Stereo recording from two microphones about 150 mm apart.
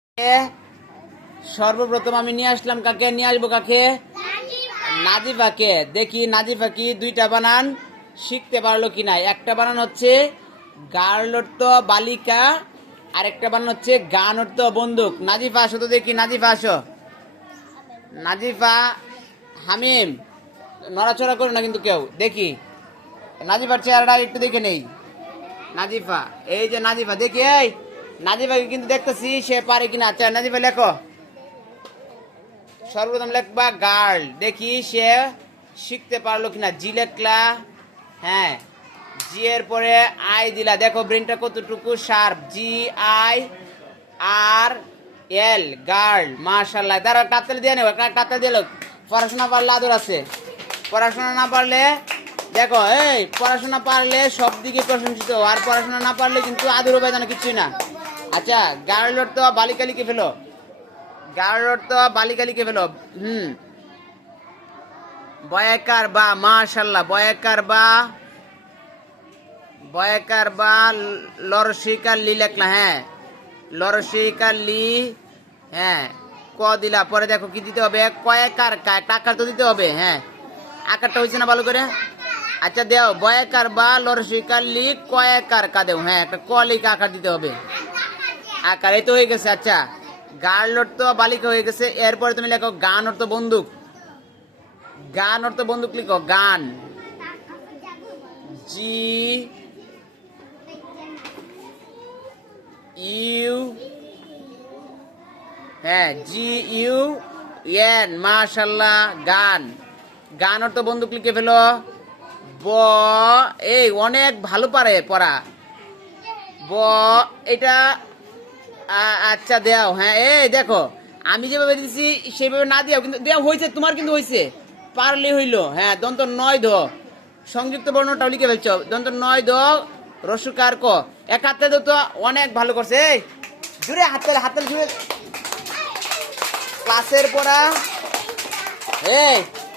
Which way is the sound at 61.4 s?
25° left (ahead or behind).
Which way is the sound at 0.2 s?
20° left (ahead or behind).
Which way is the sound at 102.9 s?
25° left (ahead or behind).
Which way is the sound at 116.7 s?
25° left (ahead or behind).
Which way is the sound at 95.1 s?
25° left (ahead or behind).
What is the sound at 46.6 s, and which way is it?
Speech, 25° left (ahead or behind).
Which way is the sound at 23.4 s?
30° left (ahead or behind).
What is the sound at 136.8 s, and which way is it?
Speech, 20° left (ahead or behind).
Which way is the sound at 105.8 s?
25° left (ahead or behind).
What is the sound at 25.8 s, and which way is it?
A woman's voice, 15° left (ahead or behind).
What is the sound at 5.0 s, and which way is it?
Speech, 35° left (ahead or behind).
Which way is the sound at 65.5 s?
20° left (ahead or behind).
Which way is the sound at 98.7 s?
25° left (ahead or behind).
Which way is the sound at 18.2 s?
20° left (ahead or behind).